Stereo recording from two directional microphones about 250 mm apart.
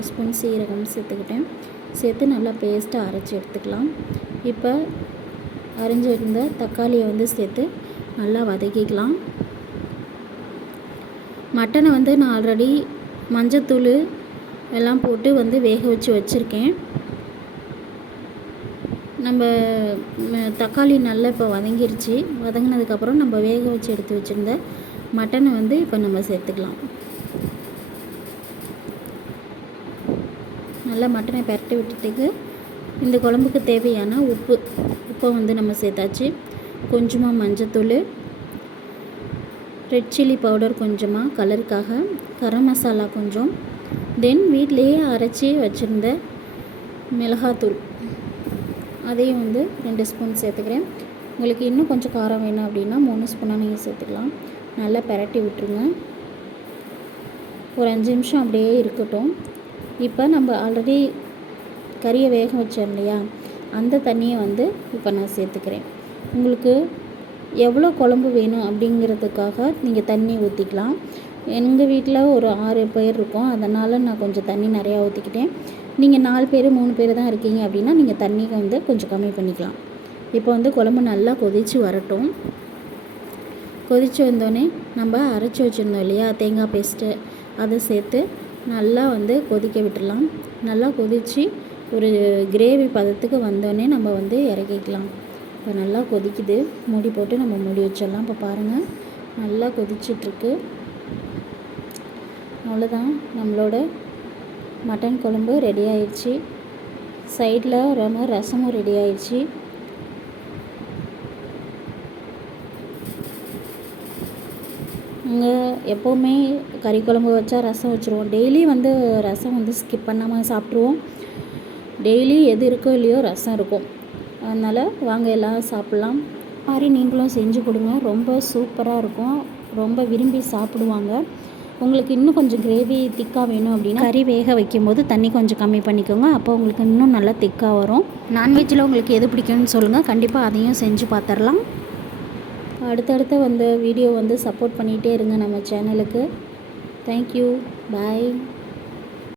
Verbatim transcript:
Spoon சீரகம் சேர்த்துக்கிட்டேன். சேர்த்து நல்லா பேஸ்ட்டாக அரைச்சி எடுத்துக்கலாம். இப்போ அரைஞ்சிருந்த தக்காளியை வந்து சேர்த்து நல்லா வதக்கிக்கலாம். மட்டனை வந்து நான் ஆல்ரெடி மஞ்சத்தூள் எல்லாம் போட்டு வந்து வேக வச்சு வச்சுருக்கேன். நம்ம தக்காளி நல்லா இப்போ வதங்கிருச்சு. வதங்கினதுக்கப்புறம் நம்ம வேக வச்சு எடுத்து வச்சுருந்த மட்டனை வந்து இப்போ நம்ம சேர்த்துக்கலாம். நல்லா மட்டனை பரட்டி விட்டுட்டுக்கு இந்த குழம்புக்கு தேவையான உப்பு உப்பை வந்து நம்ம சேர்த்தாச்சு. கொஞ்சமாக மஞ்சத்தூள், ரெட் சில்லி பவுடர் கொஞ்சமாக கலருக்காக, கரம் மசாலா கொஞ்சம், தென் வீட்டிலையே அரைச்சி வச்சுருந்த மிளகாத்தூள் அதையும் வந்து ரெண்டு ஸ்பூன் சேர்த்துக்கிறேன். உங்களுக்கு இன்னும் கொஞ்சம் காரம் வேணும் அப்படின்னா மூணு ஸ்பூனாக நீங்கள் சேர்த்துக்கலாம். நல்லா பரட்டி விட்டுருங்க. ஒரு அஞ்சு நிமிஷம் அப்படியே இருக்கட்டும். இப்போ நம்ம ஆல்ரெடி கறியை வேக வச்சோம் இல்லையா, அந்த தண்ணியை வந்து இப்போ நான் சேர்த்துக்கிறேன். உங்களுக்கு எவ்வளோ குழம்பு வேணும் அப்படிங்கிறதுக்காக நீங்கள் தண்ணி ஊற்றிக்கலாம். எங்கள் வீட்டில் ஒரு ஆறு பேர் இருக்கோம், அதனால் நான் கொஞ்சம் தண்ணி நிறையா ஊற்றிக்கிட்டேன். நீங்கள் நாலு பேர் மூணு பேர் தான் இருக்கீங்க அப்படின்னா நீங்கள் தண்ணி வந்து கொஞ்சம் கம்மி பண்ணிக்கலாம். இப்போ வந்து குழம்பு நல்லா கொதித்து வரட்டும். கொதித்து வந்தோடனே நம்ம அரைச்சி வச்சுருந்தோம் இல்லையா தேங்காய் பேஸ்ட்டு, அதை சேர்த்து நல்லா வந்து கொதிக்க விட்டுடலாம். நல்லா கொதித்து ஒரு கிரேவி பதத்துக்கு வந்தோடனே நம்ம வந்து இறக்கிக்கலாம். இப்போ நல்லா கொதிக்குது. மூடி போட்டு நம்ம மூடி வச்சிடலாம். இப்போ பாருங்கள் நல்லா கொதிச்சிட்ருக்கு. அவ்வளோதான், நம்மளோட மட்டன் குழம்பு ரெடி ஆயிடுச்சு. சைடில் ரொம்ப ரசமும் ரெடி ஆயிடுச்சு. அங்கே எப்போவுமே கறி குழம்பு வச்சா ரசம் வச்சுருவோம். டெய்லி வந்து ரசம் வந்து ஸ்கிப் பண்ணாமல் சாப்பிட்ருவோம். டெய்லி எது இருக்கோ இல்லையோ ரசம் இருக்கும். அதனால் வாங்க எல்லாம் சாப்பிட்லாம். மாதிரி நீங்களும் செஞ்சு கொடுங்க. ரொம்ப சூப்பராக இருக்கும். ரொம்ப விரும்பி சாப்பிடுவாங்க. உங்களுக்கு இன்னும் கொஞ்சம் கிரேவி திக்காக வேணும் அப்படின்னா கறி வேக வைக்கும்போது தண்ணி கொஞ்சம் கம்மி பண்ணிக்கோங்க. அப்போ உங்களுக்கு இன்னும் நல்லா திக்காக வரும். நான்வெஜ்ஜில் உங்களுக்கு எது பிடிக்கும்னு சொல்லுங்கள். கண்டிப்பாக அதையும் செஞ்சு பார்த்துடலாம். அடுத்தடுத்து வந்து வீடியோ வந்து சப்போர்ட் பண்ணிகிட்டே இருங்க நம்ம சேனலுக்கு. தேங்க்யூ, பாய்.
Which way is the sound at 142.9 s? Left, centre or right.
Right.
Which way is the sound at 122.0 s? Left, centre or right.
Right.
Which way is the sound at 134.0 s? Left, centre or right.
Right.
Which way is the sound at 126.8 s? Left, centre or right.
Right.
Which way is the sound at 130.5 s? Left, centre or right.
Right.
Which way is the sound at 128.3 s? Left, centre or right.
Right.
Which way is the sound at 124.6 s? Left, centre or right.
Right.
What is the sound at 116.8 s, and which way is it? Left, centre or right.
A woman's voice, right.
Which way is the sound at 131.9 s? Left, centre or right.
Right.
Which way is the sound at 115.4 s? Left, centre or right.
Right.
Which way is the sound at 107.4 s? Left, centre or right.
Right.